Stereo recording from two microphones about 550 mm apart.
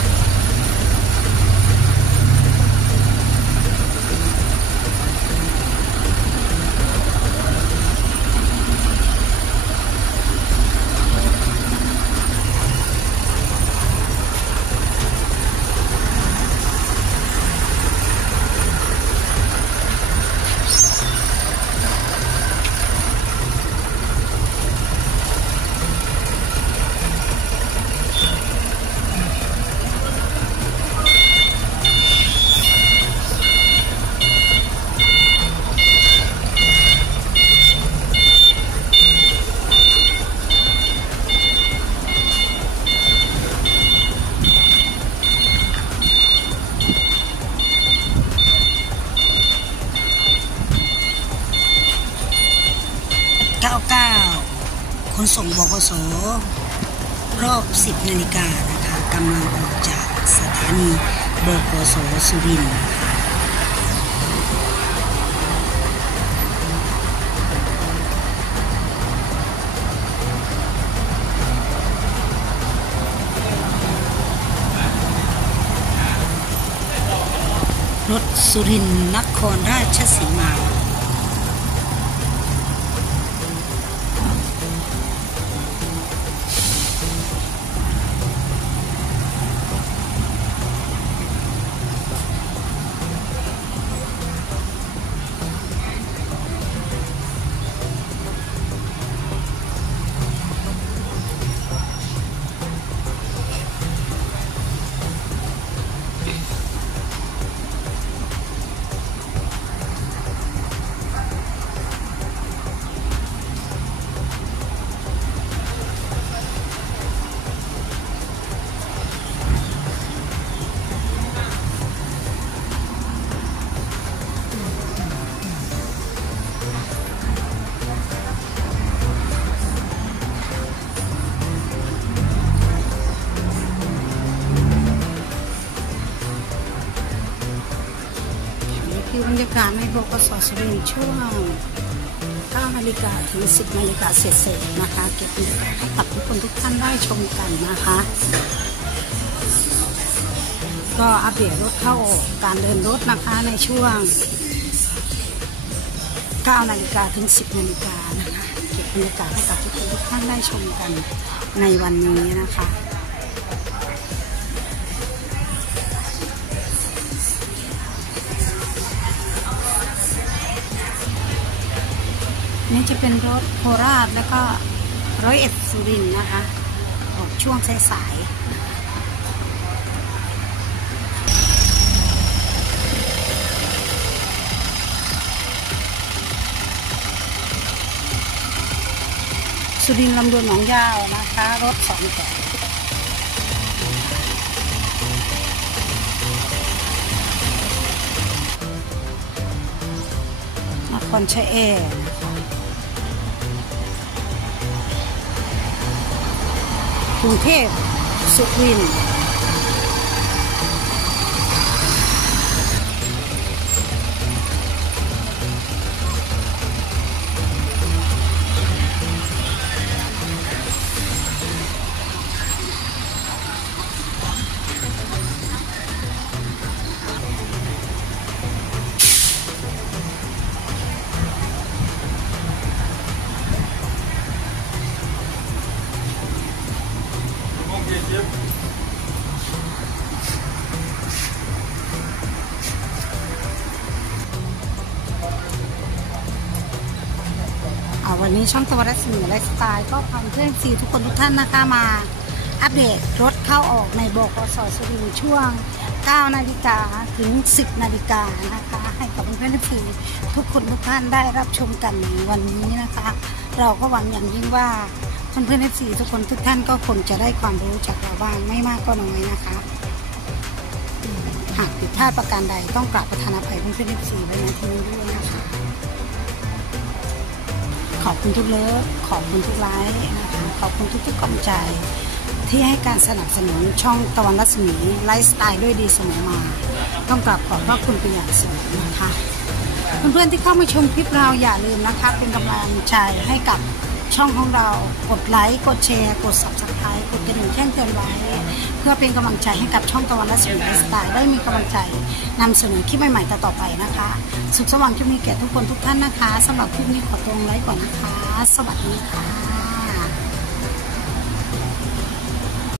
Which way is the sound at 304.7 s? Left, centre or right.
Left.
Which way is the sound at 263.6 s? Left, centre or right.
Left.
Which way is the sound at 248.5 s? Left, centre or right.
Left.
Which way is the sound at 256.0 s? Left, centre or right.
Left.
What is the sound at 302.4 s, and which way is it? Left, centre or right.
Speech, left.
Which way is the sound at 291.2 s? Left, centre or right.
Left.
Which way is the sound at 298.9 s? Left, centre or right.
Left.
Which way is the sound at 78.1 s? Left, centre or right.
Centre.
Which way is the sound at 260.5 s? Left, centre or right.
Left.